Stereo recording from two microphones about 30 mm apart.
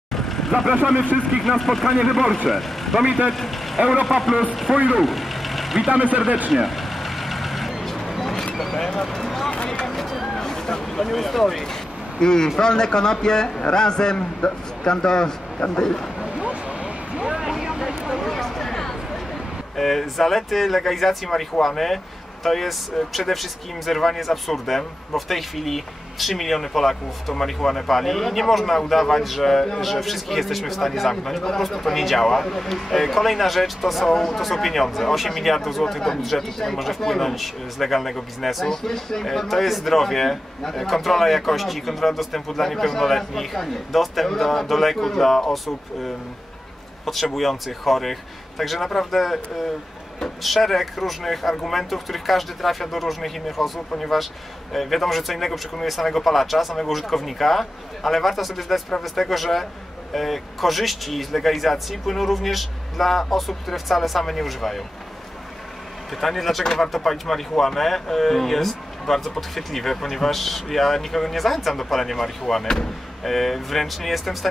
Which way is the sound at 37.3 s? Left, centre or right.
Centre.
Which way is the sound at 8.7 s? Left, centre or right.
Centre.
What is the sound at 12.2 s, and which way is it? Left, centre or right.
Speech, left.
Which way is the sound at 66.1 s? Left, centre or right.
Centre.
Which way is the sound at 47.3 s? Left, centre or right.
Centre.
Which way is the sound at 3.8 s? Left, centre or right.
Right.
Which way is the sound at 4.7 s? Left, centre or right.
Right.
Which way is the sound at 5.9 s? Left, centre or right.
Right.